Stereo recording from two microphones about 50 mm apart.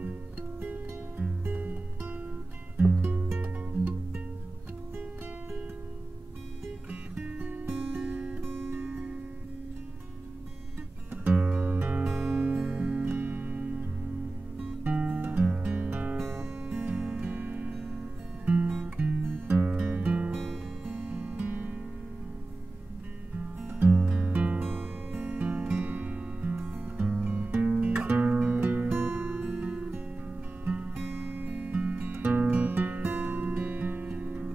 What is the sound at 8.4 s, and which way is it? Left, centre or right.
Music, right.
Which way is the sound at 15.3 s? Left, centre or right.
Right.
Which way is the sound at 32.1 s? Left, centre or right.
Right.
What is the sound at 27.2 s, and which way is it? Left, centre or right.
Music, right.